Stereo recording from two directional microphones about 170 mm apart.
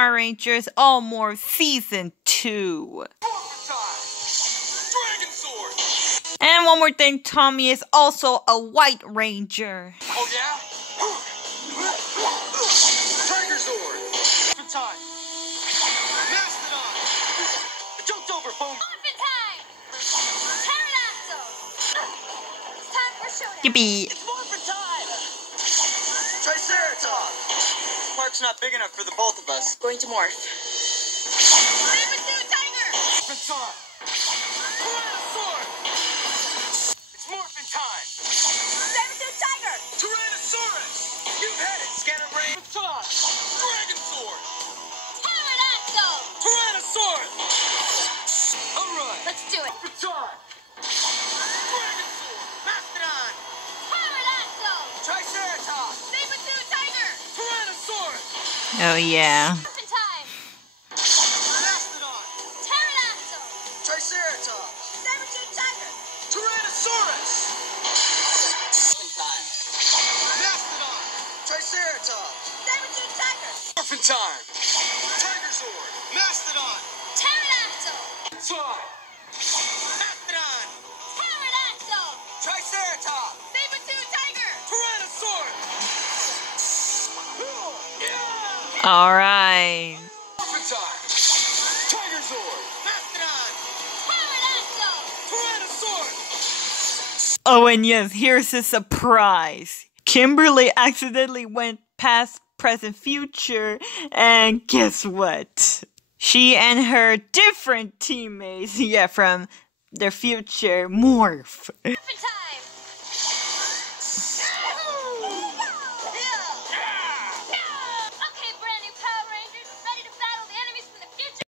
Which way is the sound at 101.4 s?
10° left (ahead or behind).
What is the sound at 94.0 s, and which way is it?
Music, 35° right (ahead or behind).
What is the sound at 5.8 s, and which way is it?
Music, 35° right (ahead or behind).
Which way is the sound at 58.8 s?
Centre (ahead or behind).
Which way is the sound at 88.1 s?
35° right (ahead or behind).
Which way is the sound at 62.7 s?
60° right (ahead or behind).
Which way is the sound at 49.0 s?
60° right (ahead or behind).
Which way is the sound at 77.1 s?
65° right (ahead or behind).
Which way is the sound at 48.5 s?
65° right (ahead or behind).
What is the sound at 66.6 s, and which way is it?
Music, 60° right (ahead or behind).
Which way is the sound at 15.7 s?
35° right (ahead or behind).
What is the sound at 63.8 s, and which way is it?
Music, 60° right (ahead or behind).